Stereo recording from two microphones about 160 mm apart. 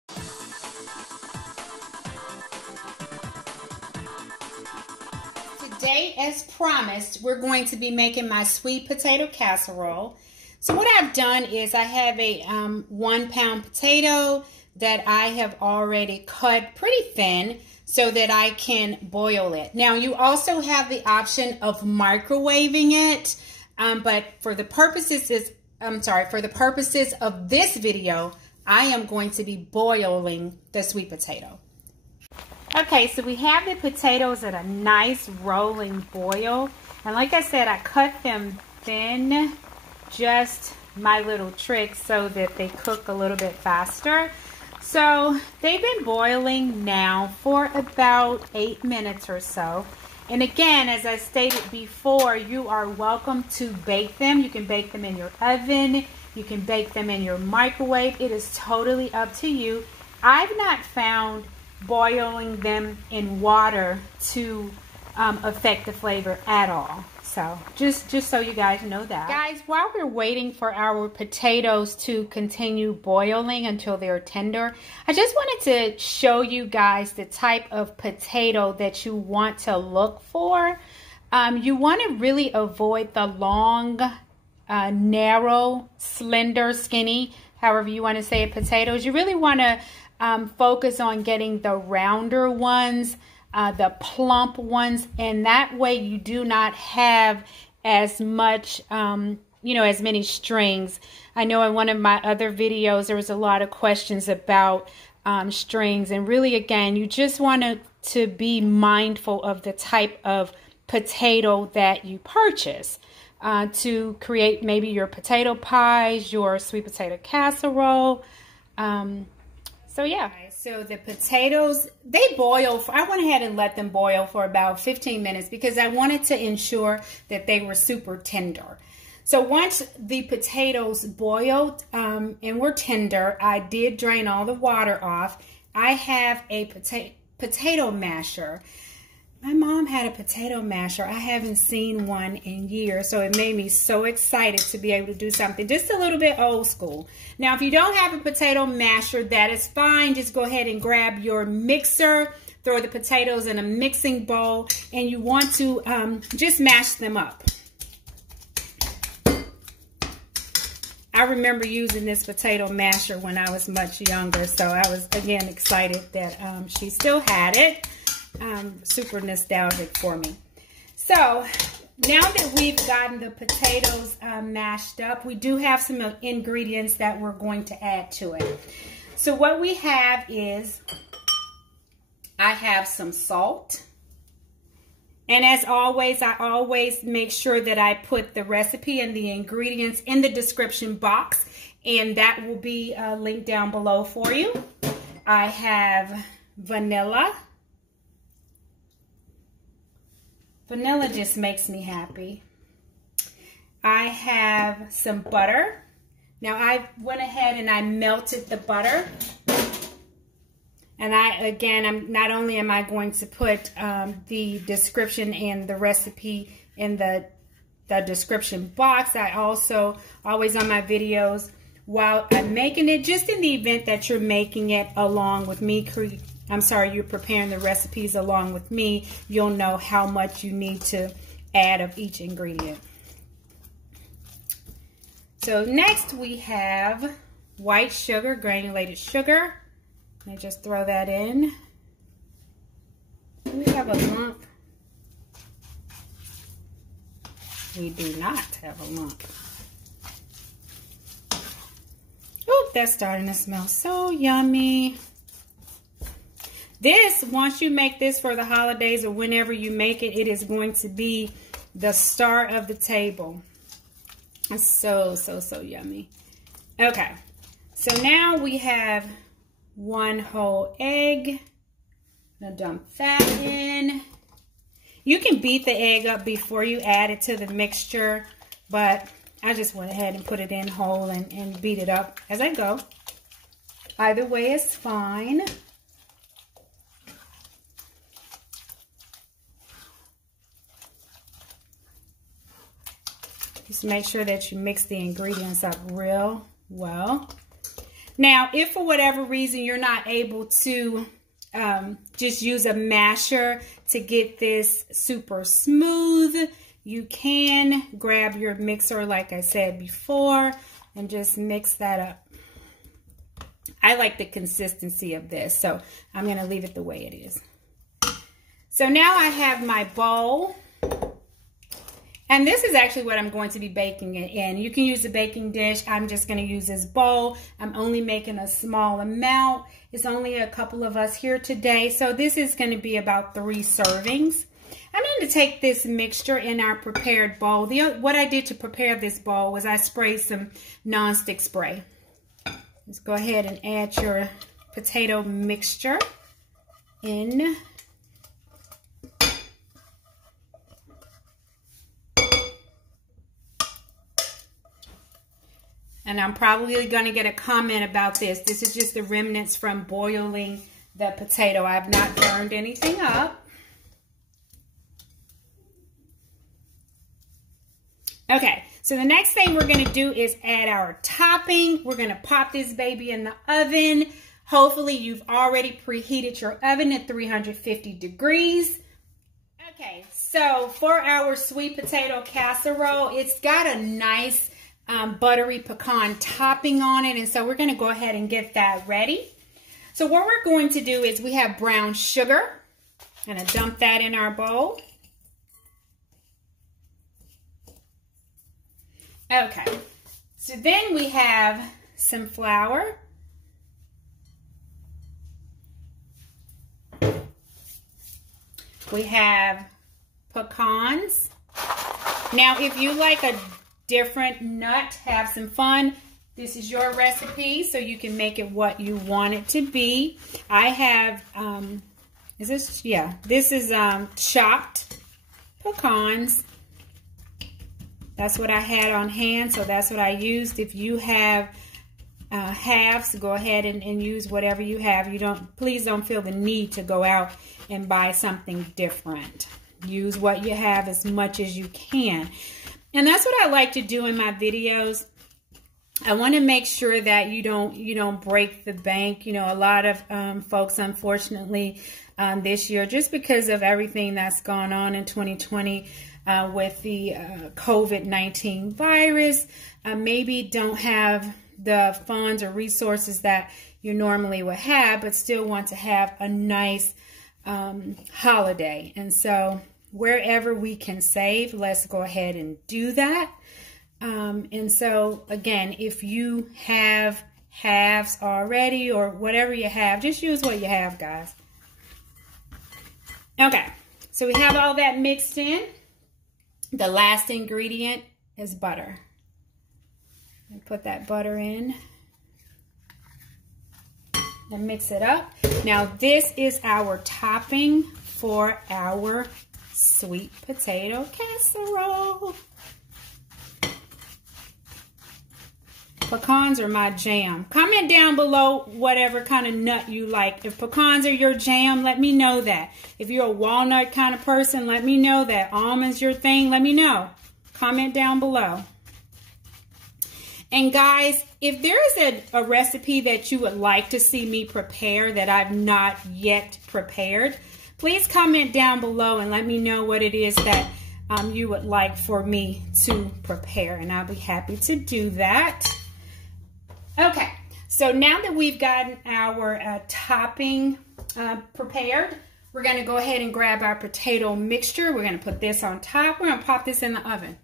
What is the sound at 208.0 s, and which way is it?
Speech, 90° right.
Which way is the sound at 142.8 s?
50° right (ahead or behind).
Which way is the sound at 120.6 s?
45° right (ahead or behind).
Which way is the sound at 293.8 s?
45° right (ahead or behind).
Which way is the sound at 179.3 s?
90° right.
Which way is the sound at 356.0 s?
45° right (ahead or behind).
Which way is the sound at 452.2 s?
55° right (ahead or behind).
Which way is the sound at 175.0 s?
55° right (ahead or behind).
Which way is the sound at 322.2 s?
50° right (ahead or behind).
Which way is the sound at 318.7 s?
50° right (ahead or behind).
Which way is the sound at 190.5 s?
45° right (ahead or behind).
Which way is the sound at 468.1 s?
55° right (ahead or behind).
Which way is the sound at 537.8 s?
50° right (ahead or behind).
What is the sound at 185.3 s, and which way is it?
Speech, 45° right (ahead or behind).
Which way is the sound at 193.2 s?
80° right.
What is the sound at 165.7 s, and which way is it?
Speech, 35° right (ahead or behind).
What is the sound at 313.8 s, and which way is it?
A woman's voice, 45° right (ahead or behind).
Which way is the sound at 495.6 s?
45° right (ahead or behind).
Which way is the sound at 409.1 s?
70° right (ahead or behind).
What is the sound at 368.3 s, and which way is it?
A woman's voice, 45° right (ahead or behind).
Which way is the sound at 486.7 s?
50° right (ahead or behind).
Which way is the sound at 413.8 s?
50° right (ahead or behind).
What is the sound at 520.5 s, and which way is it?
A woman's voice, 40° right (ahead or behind).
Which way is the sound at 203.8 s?
60° right (ahead or behind).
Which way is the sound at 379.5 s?
65° right (ahead or behind).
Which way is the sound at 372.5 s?
70° right (ahead or behind).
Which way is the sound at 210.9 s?
50° right (ahead or behind).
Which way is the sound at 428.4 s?
45° right (ahead or behind).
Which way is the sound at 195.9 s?
65° right (ahead or behind).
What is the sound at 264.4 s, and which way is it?
Speech, 45° right (ahead or behind).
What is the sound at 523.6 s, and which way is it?
A woman's voice, 40° right (ahead or behind).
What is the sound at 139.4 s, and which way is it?
A woman's voice, 50° right (ahead or behind).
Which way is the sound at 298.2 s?
50° right (ahead or behind).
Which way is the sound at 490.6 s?
45° right (ahead or behind).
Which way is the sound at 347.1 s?
50° right (ahead or behind).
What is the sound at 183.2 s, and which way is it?
Speech, 65° right (ahead or behind).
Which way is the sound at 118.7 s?
Centre (ahead or behind).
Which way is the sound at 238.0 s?
45° right (ahead or behind).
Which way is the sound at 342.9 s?
45° right (ahead or behind).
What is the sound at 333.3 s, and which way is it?
A woman's voice, 50° right (ahead or behind).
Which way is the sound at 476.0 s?
50° right (ahead or behind).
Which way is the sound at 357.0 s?
45° right (ahead or behind).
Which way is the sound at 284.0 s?
65° right (ahead or behind).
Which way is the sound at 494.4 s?
65° right (ahead or behind).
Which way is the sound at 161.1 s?
50° right (ahead or behind).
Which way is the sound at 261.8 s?
50° right (ahead or behind).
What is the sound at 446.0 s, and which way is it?
A woman's voice, 50° right (ahead or behind).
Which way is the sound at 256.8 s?
45° right (ahead or behind).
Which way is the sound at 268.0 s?
60° right (ahead or behind).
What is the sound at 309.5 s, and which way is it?
A woman's voice, 45° right (ahead or behind).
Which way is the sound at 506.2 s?
40° right (ahead or behind).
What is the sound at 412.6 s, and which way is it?
Speech, centre (ahead or behind).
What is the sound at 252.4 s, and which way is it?
A woman's voice, 50° right (ahead or behind).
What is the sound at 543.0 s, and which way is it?
Speech, 50° right (ahead or behind).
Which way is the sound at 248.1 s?
40° right (ahead or behind).